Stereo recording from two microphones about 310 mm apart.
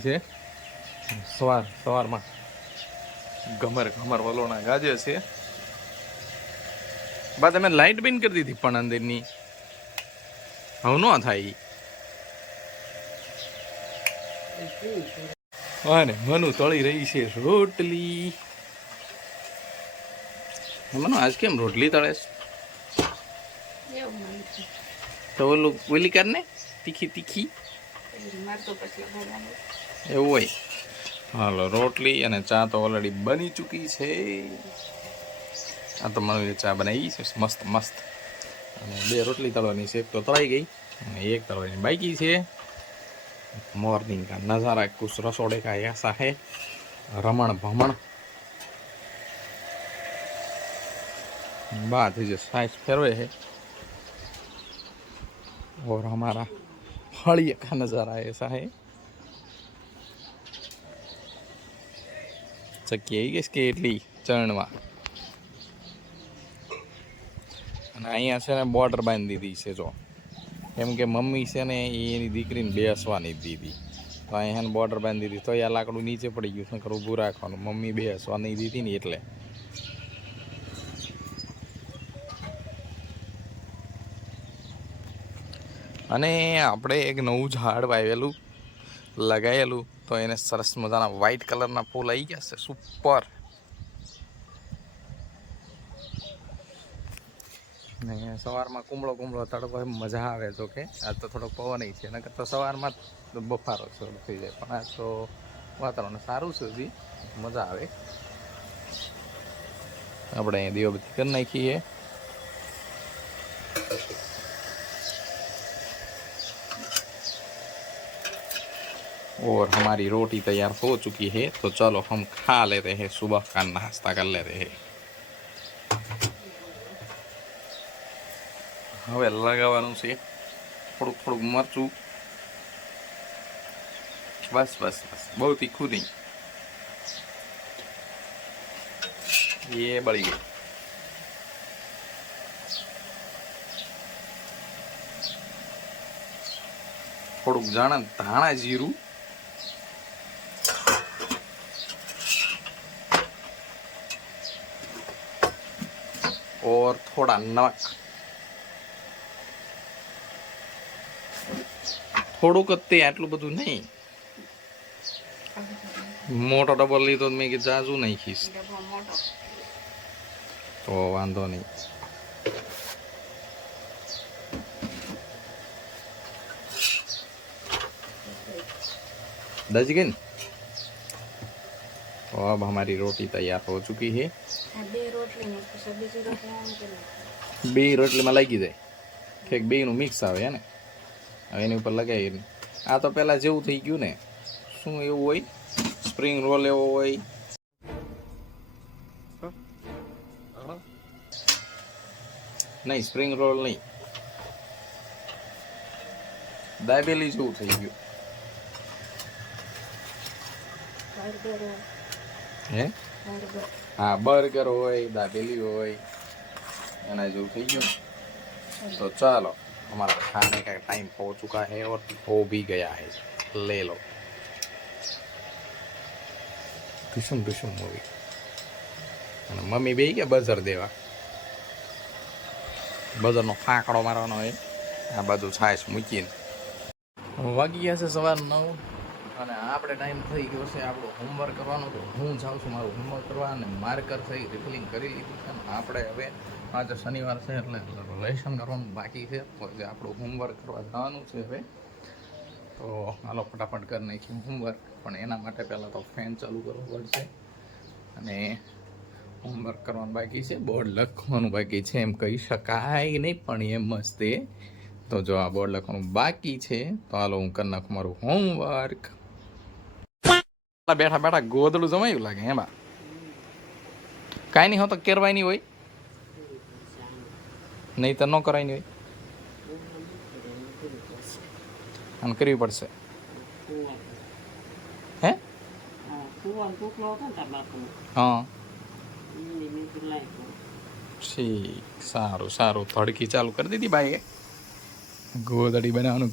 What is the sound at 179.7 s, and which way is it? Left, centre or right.
Speech, centre.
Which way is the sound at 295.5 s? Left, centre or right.
Centre.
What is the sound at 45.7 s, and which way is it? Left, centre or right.
Speech, centre.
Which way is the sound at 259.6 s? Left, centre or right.
Centre.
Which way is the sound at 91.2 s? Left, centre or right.
Centre.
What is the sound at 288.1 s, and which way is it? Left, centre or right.
Speech, centre.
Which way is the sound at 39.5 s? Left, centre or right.
Centre.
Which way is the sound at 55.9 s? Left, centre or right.
Centre.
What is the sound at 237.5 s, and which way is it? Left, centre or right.
Speech, centre.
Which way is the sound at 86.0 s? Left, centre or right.
Centre.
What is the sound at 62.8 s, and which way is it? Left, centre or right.
Speech, centre.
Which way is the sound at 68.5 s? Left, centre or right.
Centre.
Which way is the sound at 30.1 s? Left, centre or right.
Centre.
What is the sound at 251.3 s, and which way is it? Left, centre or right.
Speech, centre.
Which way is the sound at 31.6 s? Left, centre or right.
Centre.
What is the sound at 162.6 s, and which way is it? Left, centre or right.
Speech, centre.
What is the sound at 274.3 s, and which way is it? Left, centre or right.
Speech, centre.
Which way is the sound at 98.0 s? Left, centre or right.
Centre.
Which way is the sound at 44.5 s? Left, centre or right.
Centre.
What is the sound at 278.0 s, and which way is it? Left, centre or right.
Speech, centre.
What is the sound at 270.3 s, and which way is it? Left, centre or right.
Speech, centre.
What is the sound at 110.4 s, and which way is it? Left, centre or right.
Speech, centre.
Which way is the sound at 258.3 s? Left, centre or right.
Centre.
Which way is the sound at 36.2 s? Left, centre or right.
Centre.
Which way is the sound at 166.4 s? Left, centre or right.
Centre.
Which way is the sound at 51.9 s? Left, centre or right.
Centre.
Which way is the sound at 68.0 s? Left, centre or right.
Centre.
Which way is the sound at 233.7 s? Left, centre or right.
Centre.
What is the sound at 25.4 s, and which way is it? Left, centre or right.
Speech, centre.